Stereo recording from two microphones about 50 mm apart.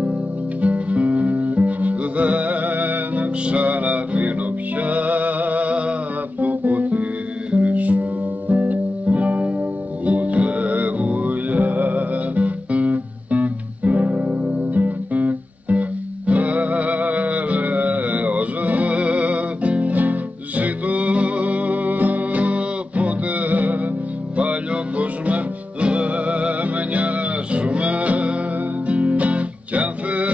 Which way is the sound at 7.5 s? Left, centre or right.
Right.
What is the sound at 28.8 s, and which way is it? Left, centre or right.
Music, right.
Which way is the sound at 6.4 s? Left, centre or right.
Right.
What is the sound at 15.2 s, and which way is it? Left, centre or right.
Music, right.